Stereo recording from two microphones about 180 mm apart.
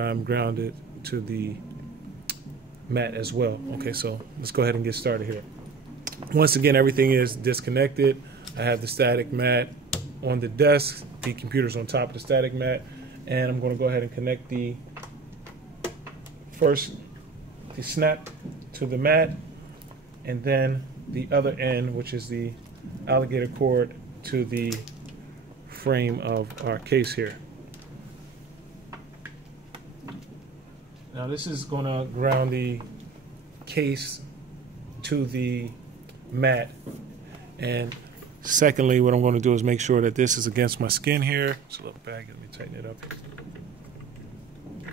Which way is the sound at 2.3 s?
60° right (ahead or behind).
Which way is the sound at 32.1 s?
55° right (ahead or behind).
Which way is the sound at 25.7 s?
60° right (ahead or behind).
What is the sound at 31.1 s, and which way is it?
Speech, 25° right (ahead or behind).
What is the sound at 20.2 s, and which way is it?
Speech, 60° right (ahead or behind).